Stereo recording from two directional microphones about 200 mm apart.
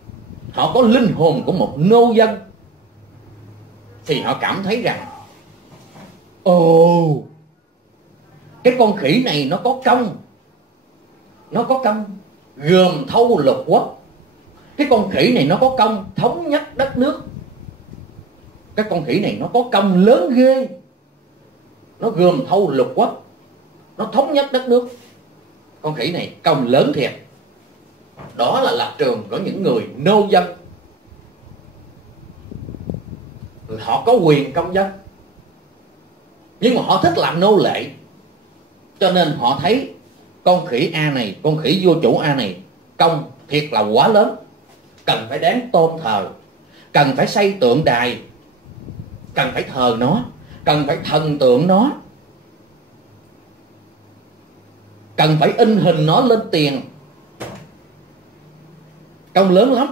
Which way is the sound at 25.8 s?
50° right (ahead or behind).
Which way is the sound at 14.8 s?
50° right (ahead or behind).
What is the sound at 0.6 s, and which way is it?
Speech, 50° right (ahead or behind).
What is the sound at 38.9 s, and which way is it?
Speech, 45° right (ahead or behind).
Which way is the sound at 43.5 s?
50° right (ahead or behind).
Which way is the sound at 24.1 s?
50° right (ahead or behind).